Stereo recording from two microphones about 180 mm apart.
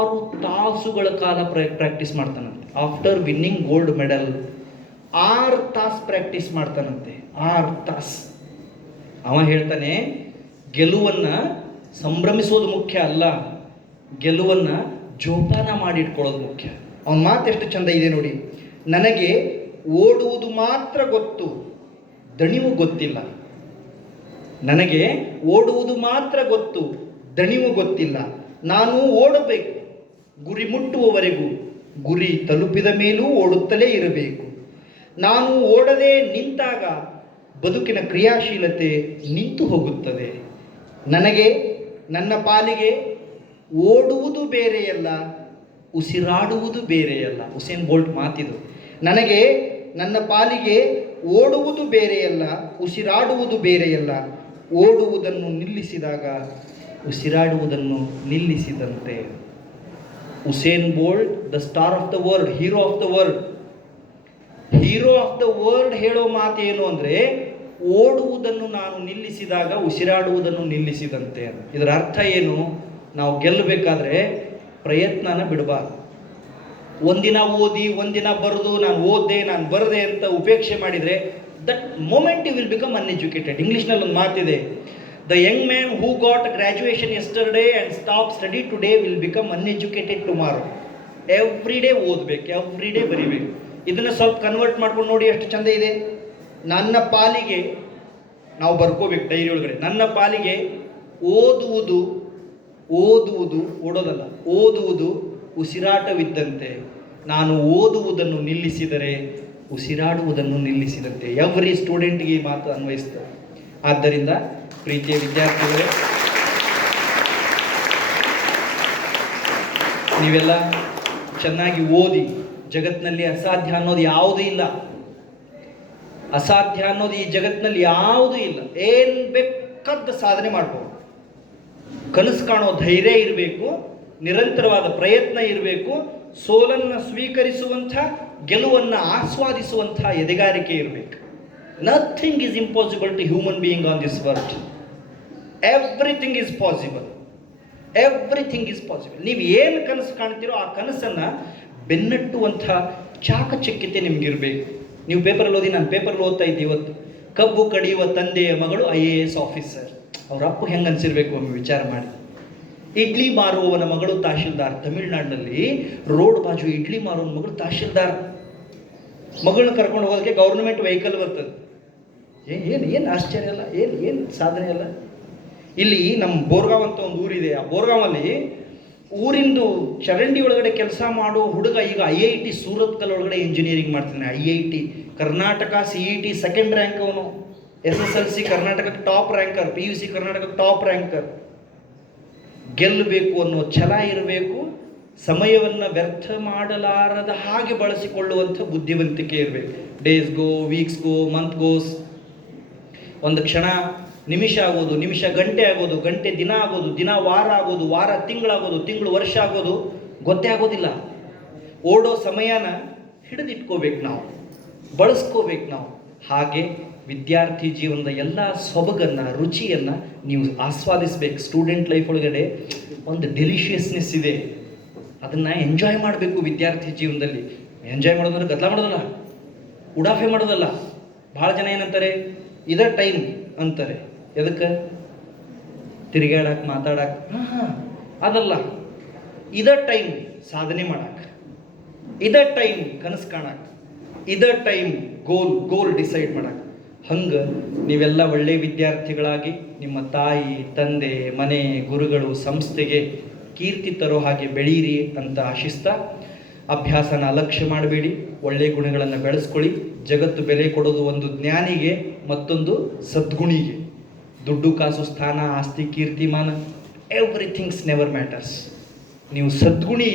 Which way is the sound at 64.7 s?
55° left (ahead or behind).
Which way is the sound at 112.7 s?
55° left (ahead or behind).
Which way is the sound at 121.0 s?
40° left (ahead or behind).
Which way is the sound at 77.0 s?
55° left (ahead or behind).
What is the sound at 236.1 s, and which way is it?
A man's voice, 55° left (ahead or behind).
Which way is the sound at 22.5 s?
55° left (ahead or behind).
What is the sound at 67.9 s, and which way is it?
A man's voice, 55° left (ahead or behind).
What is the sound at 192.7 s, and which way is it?
A man's voice, 55° left (ahead or behind).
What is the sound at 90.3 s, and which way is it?
A man's voice, 55° left (ahead or behind).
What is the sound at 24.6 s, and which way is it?
A man's voice, 55° left (ahead or behind).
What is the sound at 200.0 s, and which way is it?
Mantra, 55° left (ahead or behind).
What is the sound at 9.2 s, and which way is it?
A man's voice, 55° left (ahead or behind).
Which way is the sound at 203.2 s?
55° left (ahead or behind).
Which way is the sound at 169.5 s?
55° left (ahead or behind).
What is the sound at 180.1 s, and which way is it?
A man's voice, 55° left (ahead or behind).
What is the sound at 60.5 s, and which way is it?
A man's voice, 55° left (ahead or behind).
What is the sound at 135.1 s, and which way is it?
A man's voice, 55° left (ahead or behind).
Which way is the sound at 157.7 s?
55° left (ahead or behind).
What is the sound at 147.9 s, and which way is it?
A man's voice, 55° left (ahead or behind).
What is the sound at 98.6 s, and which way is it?
A man's voice, 55° left (ahead or behind).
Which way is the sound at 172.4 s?
55° left (ahead or behind).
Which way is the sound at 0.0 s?
55° left (ahead or behind).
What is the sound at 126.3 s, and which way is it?
A man's voice, 55° left (ahead or behind).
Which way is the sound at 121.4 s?
55° left (ahead or behind).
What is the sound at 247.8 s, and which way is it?
A man's voice, 55° left (ahead or behind).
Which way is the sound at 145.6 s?
55° left (ahead or behind).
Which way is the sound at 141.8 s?
55° left (ahead or behind).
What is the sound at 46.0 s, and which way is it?
A man's voice, 55° left (ahead or behind).